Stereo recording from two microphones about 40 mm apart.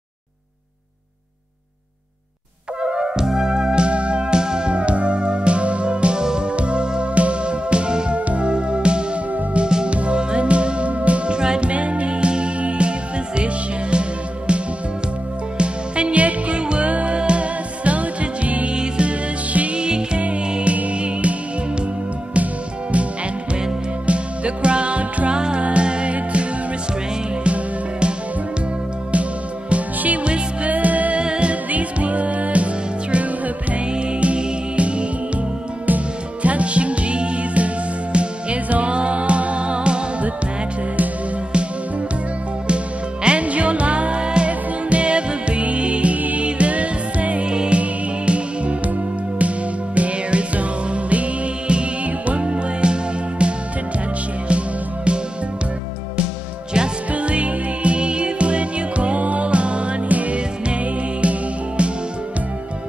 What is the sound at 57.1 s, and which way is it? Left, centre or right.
Music, right.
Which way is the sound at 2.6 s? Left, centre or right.
Right.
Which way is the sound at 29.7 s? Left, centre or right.
Right.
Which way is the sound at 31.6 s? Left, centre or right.
Right.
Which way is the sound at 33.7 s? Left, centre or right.
Right.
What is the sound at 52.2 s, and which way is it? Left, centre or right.
Music, right.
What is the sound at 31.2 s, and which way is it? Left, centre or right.
Music, right.